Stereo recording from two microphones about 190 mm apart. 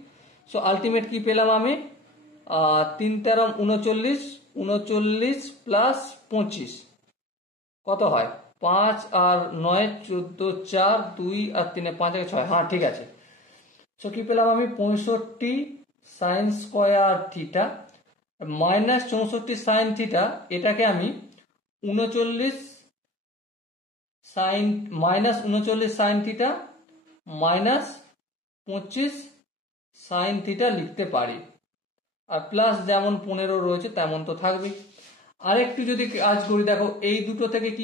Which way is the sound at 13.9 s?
40° left (ahead or behind).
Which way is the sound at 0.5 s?
35° left (ahead or behind).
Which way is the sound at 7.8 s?
35° left (ahead or behind).